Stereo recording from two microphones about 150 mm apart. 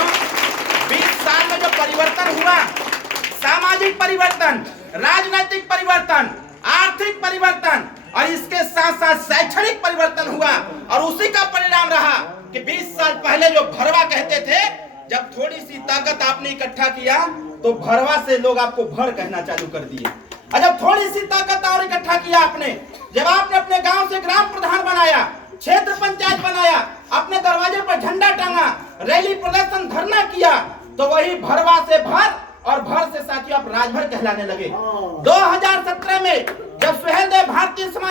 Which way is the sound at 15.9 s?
90° right.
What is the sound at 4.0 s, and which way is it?
A woman's voice, 10° right (ahead or behind).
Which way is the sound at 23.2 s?
Centre (ahead or behind).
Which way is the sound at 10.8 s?
35° right (ahead or behind).